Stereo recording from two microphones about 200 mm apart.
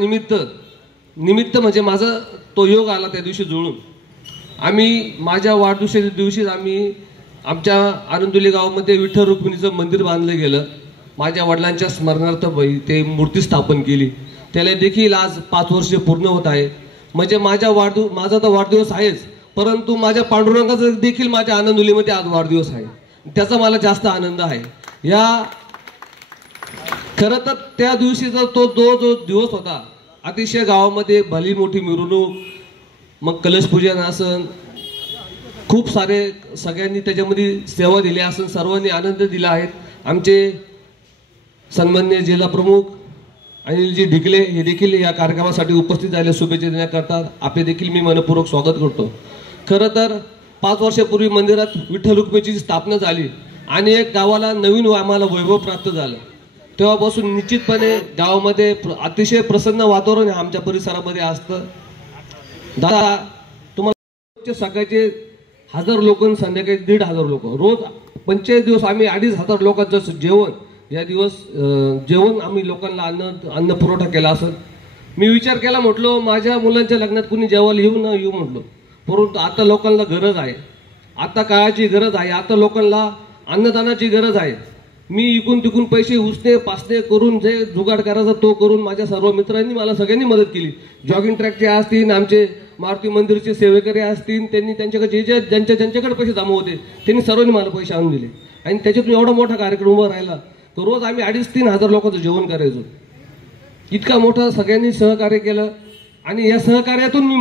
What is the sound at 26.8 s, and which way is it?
A man's voice, 60° right (ahead or behind).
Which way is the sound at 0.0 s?
60° right (ahead or behind).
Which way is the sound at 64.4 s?
55° right (ahead or behind).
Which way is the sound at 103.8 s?
55° right (ahead or behind).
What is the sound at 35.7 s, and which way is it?
A man's voice, 60° right (ahead or behind).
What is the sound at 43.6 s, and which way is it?
A man's voice, 55° right (ahead or behind).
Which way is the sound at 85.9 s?
55° right (ahead or behind).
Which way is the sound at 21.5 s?
60° right (ahead or behind).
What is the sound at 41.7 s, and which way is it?
A man's voice, 60° right (ahead or behind).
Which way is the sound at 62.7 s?
55° right (ahead or behind).